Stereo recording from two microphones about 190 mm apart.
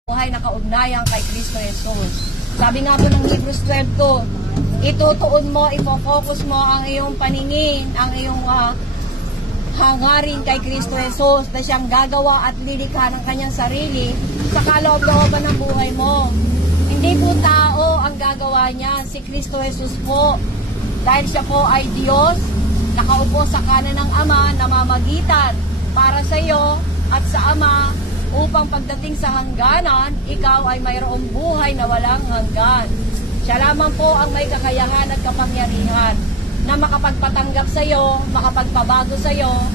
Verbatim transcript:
buhay na kaugnayang kay Kristo Jesus. Sabi nga po ng Hebrews twelve two, itutuon mo, ipofocus mo ang iyong paningin, ang iyong uh, hangarin kay Kristo Jesus na siyang gagawa at lilikha ng kanyang sarili sa kaloob-looban ng buhay mo. Hindi po tao ang gagawa niya, si Kristo Jesus po. Dahil siya po ay Diyos, nakaupo sa kanan ng Ama, namamagitan para sa iyo at sa Ama, upang pagdating sa hangganan, ikaw ay mayroong buhay na walang hanggan. Siya lamang po ang may kakayahan at kapangyarihan na makapagpatanggap sa iyo, makapagpabago sa iyo,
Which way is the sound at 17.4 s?
50° left (ahead or behind).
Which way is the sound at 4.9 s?
45° left (ahead or behind).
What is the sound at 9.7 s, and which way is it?
Music, 50° left (ahead or behind).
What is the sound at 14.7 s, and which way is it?
Music, 50° left (ahead or behind).